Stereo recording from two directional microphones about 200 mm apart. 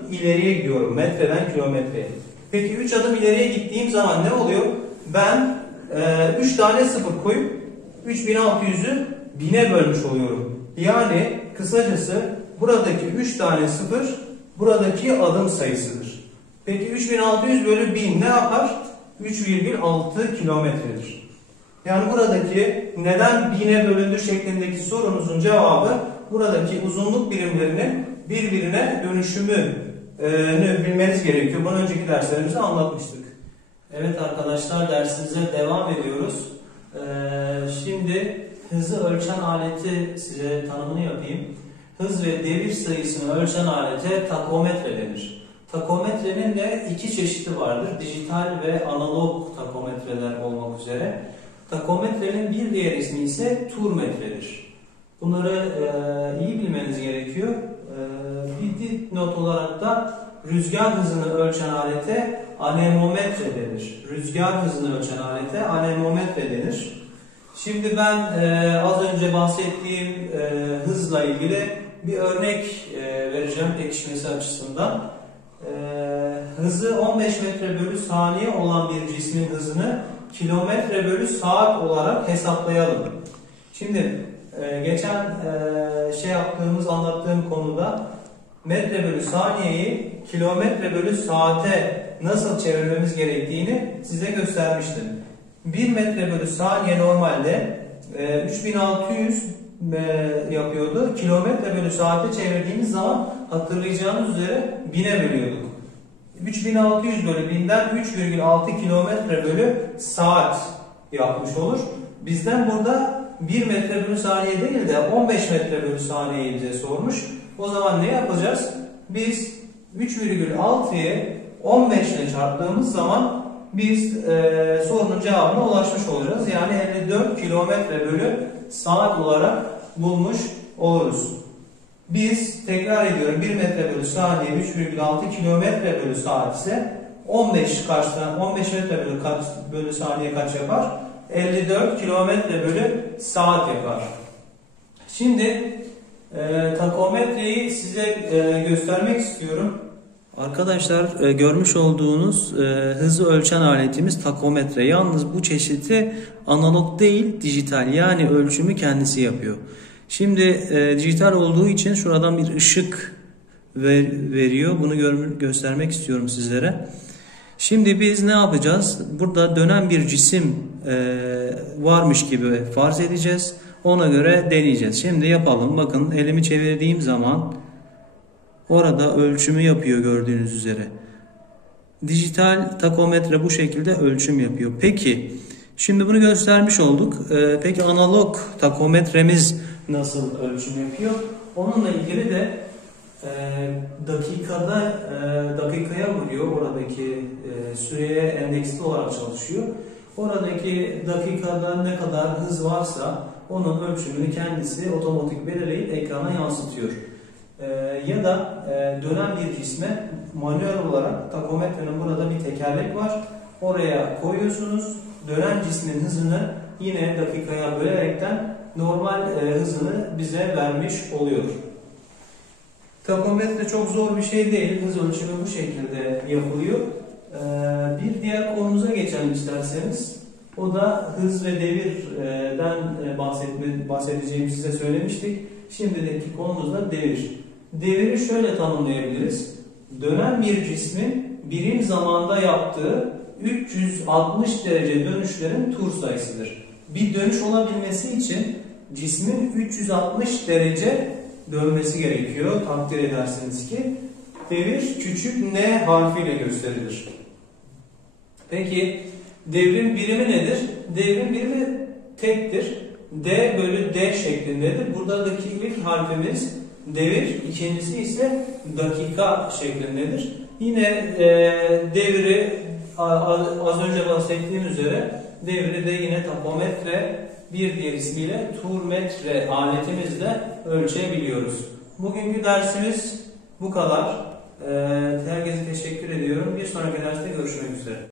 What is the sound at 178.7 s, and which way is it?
Speech, 55° right (ahead or behind).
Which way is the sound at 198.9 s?
15° right (ahead or behind).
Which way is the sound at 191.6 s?
15° right (ahead or behind).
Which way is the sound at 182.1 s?
60° right (ahead or behind).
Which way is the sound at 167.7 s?
60° right (ahead or behind).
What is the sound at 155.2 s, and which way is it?
A man's voice, 50° right (ahead or behind).